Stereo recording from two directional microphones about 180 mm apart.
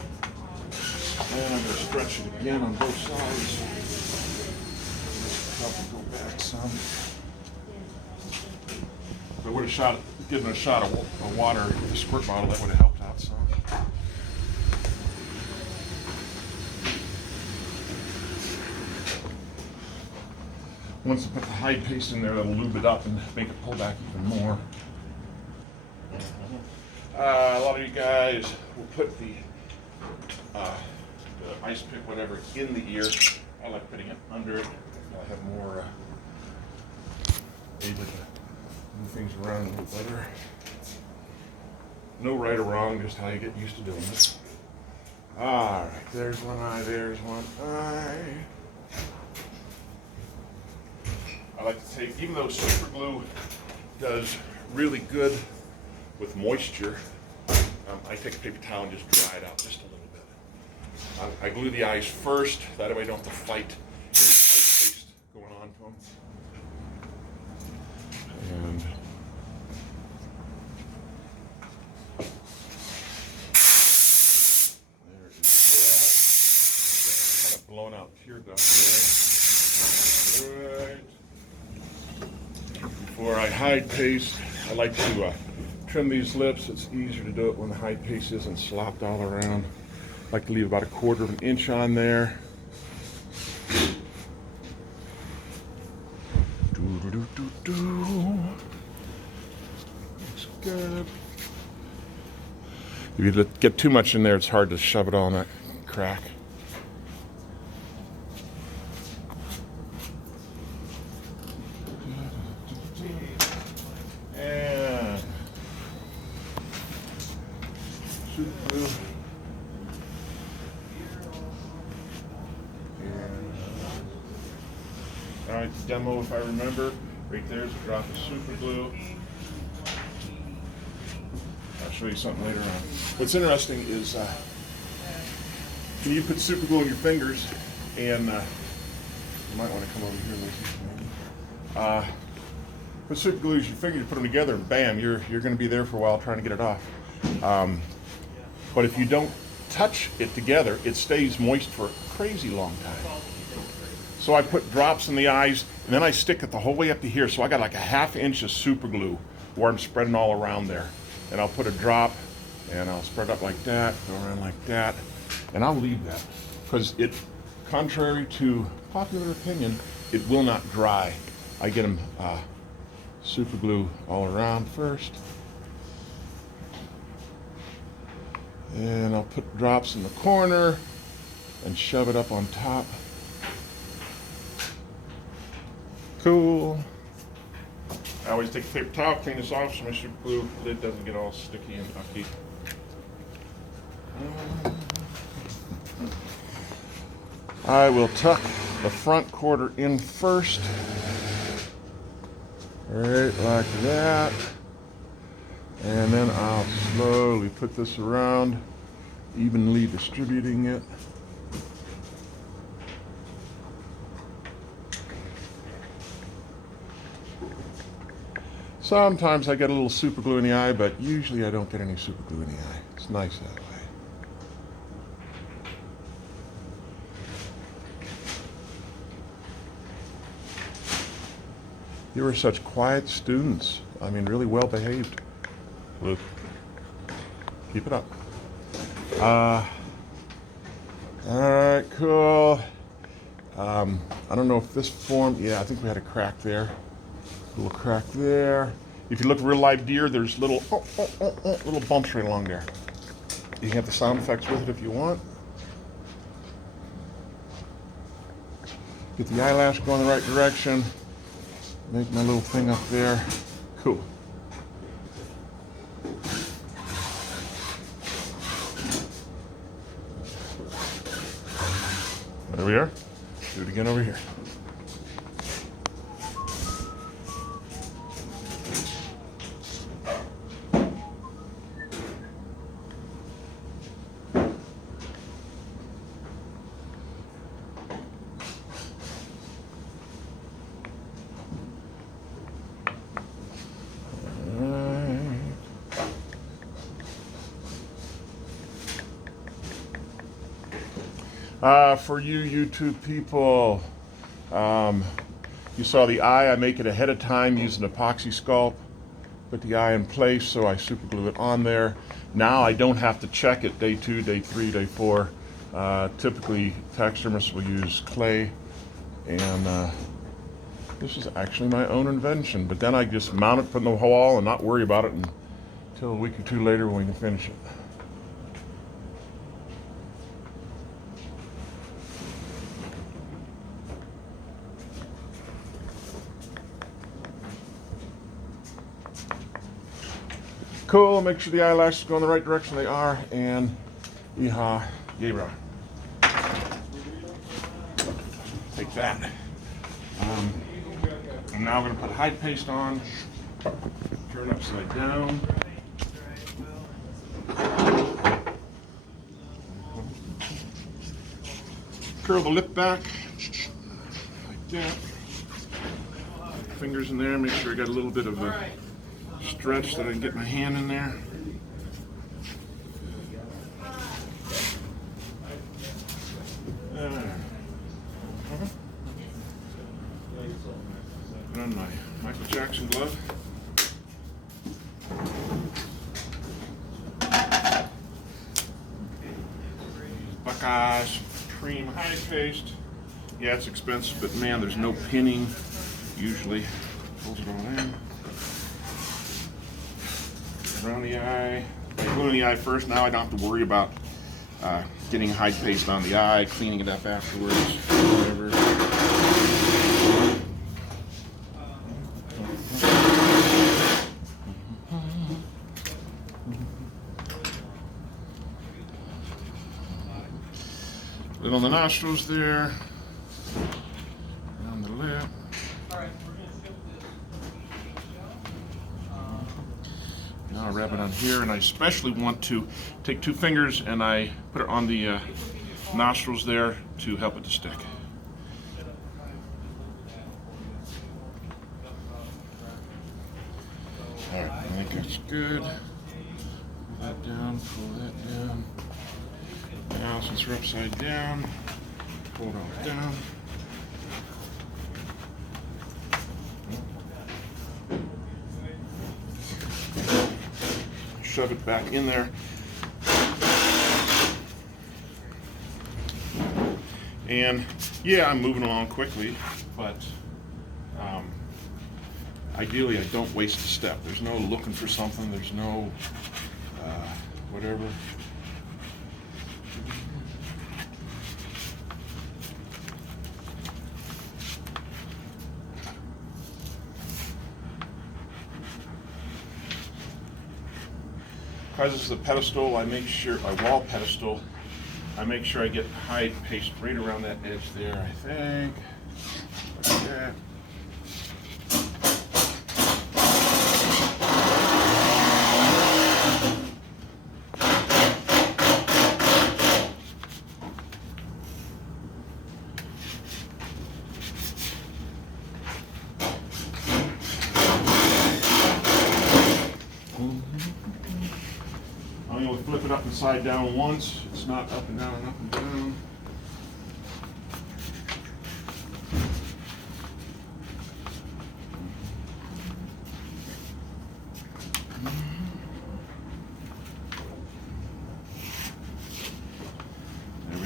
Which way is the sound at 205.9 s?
15° left (ahead or behind).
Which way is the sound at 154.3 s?
15° left (ahead or behind).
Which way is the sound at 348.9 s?
5° left (ahead or behind).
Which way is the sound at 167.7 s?
35° left (ahead or behind).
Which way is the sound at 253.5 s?
15° left (ahead or behind).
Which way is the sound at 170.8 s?
50° left (ahead or behind).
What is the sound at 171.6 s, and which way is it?
Speech, 30° left (ahead or behind).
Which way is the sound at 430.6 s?
20° left (ahead or behind).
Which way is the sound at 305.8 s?
15° left (ahead or behind).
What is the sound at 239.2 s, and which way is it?
Speech, 15° left (ahead or behind).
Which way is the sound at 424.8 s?
25° left (ahead or behind).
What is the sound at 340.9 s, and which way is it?
Speech, 15° left (ahead or behind).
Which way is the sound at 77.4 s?
10° left (ahead or behind).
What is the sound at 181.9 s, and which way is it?
Speech, 30° left (ahead or behind).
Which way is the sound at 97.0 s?
10° left (ahead or behind).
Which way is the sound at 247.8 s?
20° left (ahead or behind).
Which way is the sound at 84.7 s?
10° left (ahead or behind).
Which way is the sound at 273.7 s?
15° left (ahead or behind).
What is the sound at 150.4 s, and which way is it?
Speech, 5° left (ahead or behind).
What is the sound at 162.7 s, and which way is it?
Speech, 15° left (ahead or behind).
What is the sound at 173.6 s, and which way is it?
Speech, 25° left (ahead or behind).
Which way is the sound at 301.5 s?
15° left (ahead or behind).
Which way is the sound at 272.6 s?
Centre (ahead or behind).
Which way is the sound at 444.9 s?
30° left (ahead or behind).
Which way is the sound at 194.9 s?
5° right (ahead or behind).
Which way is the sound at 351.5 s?
15° left (ahead or behind).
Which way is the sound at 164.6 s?
10° left (ahead or behind).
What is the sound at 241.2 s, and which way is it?
Speech, 25° left (ahead or behind).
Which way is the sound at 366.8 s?
Centre (ahead or behind).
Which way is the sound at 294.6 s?
15° left (ahead or behind).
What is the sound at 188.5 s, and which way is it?
Speech, centre (ahead or behind).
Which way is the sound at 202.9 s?
15° left (ahead or behind).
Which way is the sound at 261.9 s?
20° left (ahead or behind).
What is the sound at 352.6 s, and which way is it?
Speech, 20° left (ahead or behind).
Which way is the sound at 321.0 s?
15° left (ahead or behind).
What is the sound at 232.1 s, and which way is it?
Speech, 20° left (ahead or behind).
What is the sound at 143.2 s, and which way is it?
Speech, 20° left (ahead or behind).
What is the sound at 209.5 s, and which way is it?
Speech, 15° left (ahead or behind).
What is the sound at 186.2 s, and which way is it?
Speech, 20° left (ahead or behind).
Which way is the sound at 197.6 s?
10° left (ahead or behind).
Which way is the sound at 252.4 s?
5° left (ahead or behind).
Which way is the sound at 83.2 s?
5° left (ahead or behind).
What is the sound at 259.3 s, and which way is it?
Speech, 20° left (ahead or behind).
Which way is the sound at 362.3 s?
10° left (ahead or behind).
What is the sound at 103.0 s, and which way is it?
Speech, 10° left (ahead or behind).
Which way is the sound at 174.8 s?
35° left (ahead or behind).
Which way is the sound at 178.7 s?
20° left (ahead or behind).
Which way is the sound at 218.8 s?
20° left (ahead or behind).